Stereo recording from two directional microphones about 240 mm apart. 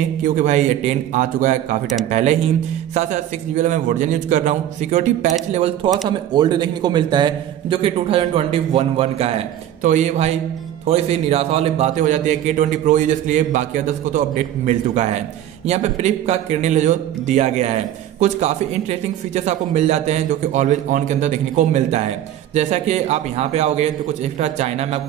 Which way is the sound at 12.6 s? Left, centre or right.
Right.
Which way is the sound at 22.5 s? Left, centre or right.
Right.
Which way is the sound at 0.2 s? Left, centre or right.
Right.